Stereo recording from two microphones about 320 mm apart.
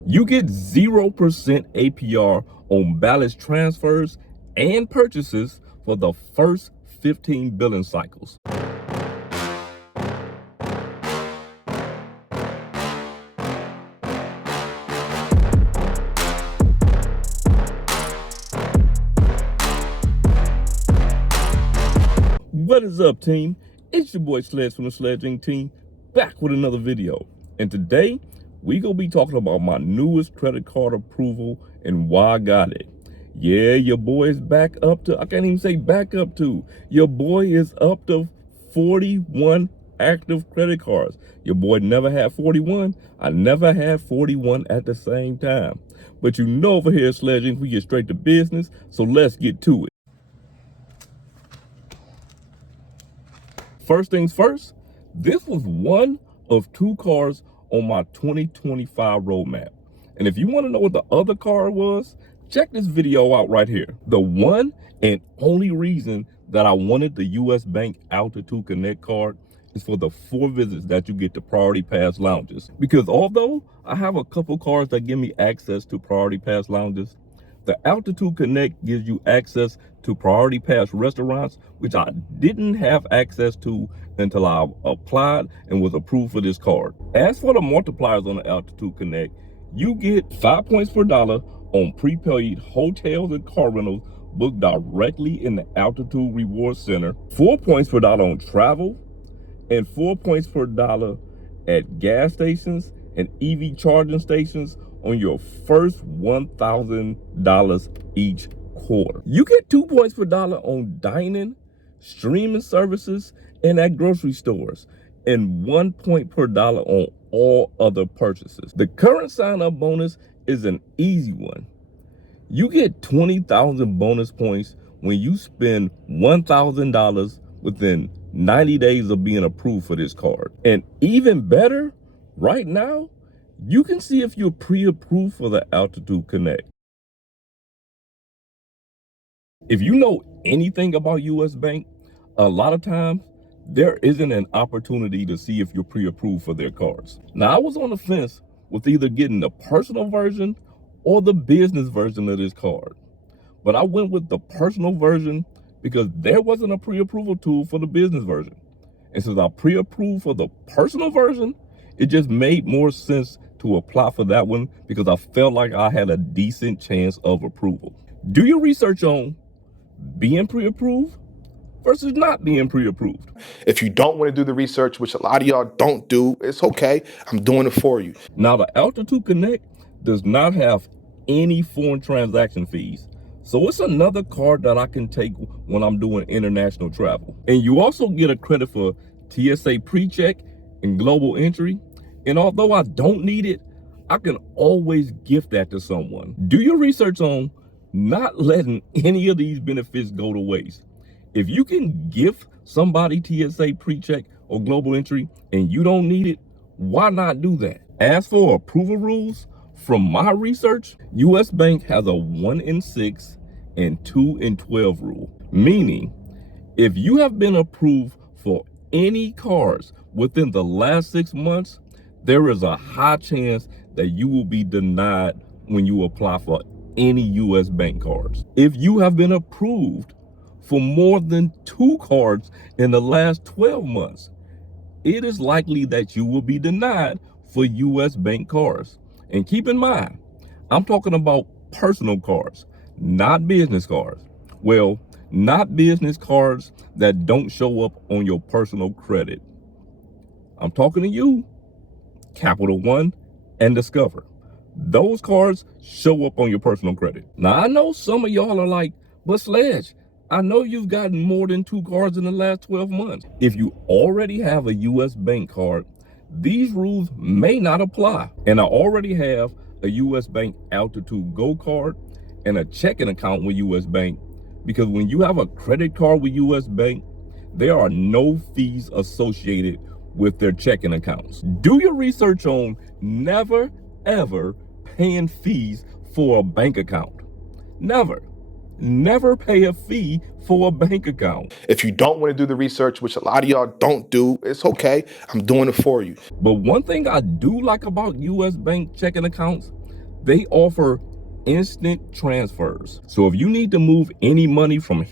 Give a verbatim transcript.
You get zero percent A P R on balance transfers and purchases for the first fifteen billing cycles. What is up, team? It's your boy Sledge from the Sledging Team, back with another video. And today we gonna be talking about my newest credit card approval and why I got it. Yeah, your boy is back up to, I can't even say back up to, your boy is up to forty-one active credit cards. Your boy never had forty-one. I never had forty-one at the same time. But you know, over here at Sledging, we get straight to business, so let's get to it. First things first, this was one of two cars on my twenty twenty-five roadmap. And if you want to know what the other car was, check this video out right here. The one and only reason that I wanted the U S Bank Altitude Connect card is for the four visits that you get to Priority Pass lounges. Because although I have a couple cars that give me access to Priority Pass lounges, the Altitude Connect gives you access to Priority Pass restaurants, which I didn't have access to until I applied and was approved for this card. As for the multipliers on the Altitude Connect, you get five points per dollar on prepaid hotels and car rentals booked directly in the Altitude Reward Center, four points per dollar on travel, and four points per dollar at gas stations and E V charging stations on your first one thousand dollars each quarter. You get two points per dollar on dining, streaming services, and at grocery stores, and one point per dollar on all other purchases. The current sign-up bonus is an easy one. You get twenty thousand bonus points when you spend one thousand dollars within ninety days of being approved for this card. And even better, right now, you can see if you're pre-approved for the Altitude Connect. If you know anything about U S Bank, a lot of times there isn't an opportunity to see if you're pre-approved for their cards. Now, I was on the fence with either getting the personal version or the business version of this card. But I went with the personal version because there wasn't a pre-approval tool for the business version. And since I pre-approved for the personal version, it just made more sense to apply for that one because I felt like I had a decent chance of approval. Do your research on being pre-approved versus not being pre-approved. If you don't want to do the research, which a lot of y'all don't do, it's okay. I'm doing it for you. Now, the Altitude Connect does not have any foreign transaction fees. So it's another card that I can take when I'm doing international travel. And you also get a credit for T S A PreCheck and Global Entry. And although I don't need it, I can always gift that to someone. Do your research on not letting any of these benefits go to waste. If you can gift somebody T S A PreCheck or Global Entry and you don't need it, why not do that? As for approval rules, from my research, U S Bank has a one in six and two in twelve rule, meaning if you have been approved for any cards within the last six months, there is a high chance that you will be denied when you apply for any U S Bank cards. If you have been approved for more than two cards in the last twelve months, it is likely that you will be denied for U S Bank cards. And keep in mind, I'm talking about personal cards, not business cards. Well, not business cards that don't show up on your personal credit. I'm talking to you, Capital One and Discover. Those cards show up on your personal credit. Now, I know some of y'all are like, but Sledge, I know you've gotten more than two cards in the last twelve months. If you already have a U S Bank card, these rules may not apply. And I already have a U S Bank Altitude Go card and a checking account with U S Bank, because when you have a credit card with U S Bank, there are no fees associated with their checking accounts. Do your research on never, ever paying fees for a bank account. Never. Never pay a fee for a bank account. If you don't want to do the research, which a lot of y'all don't do, it's okay. I'm doing it for you. But one thing I do like about U S Bank checking accounts, they offer instant transfers. So if you need to move any money from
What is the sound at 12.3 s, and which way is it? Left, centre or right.
Music, centre.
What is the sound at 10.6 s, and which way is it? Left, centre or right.
Music, centre.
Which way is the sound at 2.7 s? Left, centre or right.
Right.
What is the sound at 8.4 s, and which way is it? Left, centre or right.
Music, centre.